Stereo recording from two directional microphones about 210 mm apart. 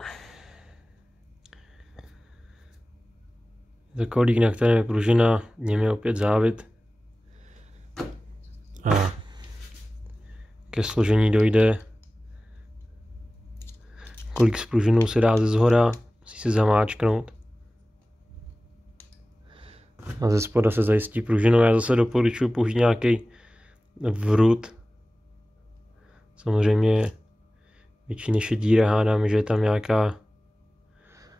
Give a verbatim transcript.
Je to kolík, na kterém je pružina, v něm je opět závit. A ke složení dojde. Kolík s pružinou se dá ze zhora, musí se zamáčknout. A ze spoda se zajistí pružinou. Já zase doporučuji použít nějaký vrut. Samozřejmě větší než je díra, hádám, že je tam nějaká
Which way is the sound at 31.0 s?
15° right (ahead or behind).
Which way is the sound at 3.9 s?
5° right (ahead or behind).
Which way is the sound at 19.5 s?
25° right (ahead or behind).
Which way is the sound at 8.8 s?
35° right (ahead or behind).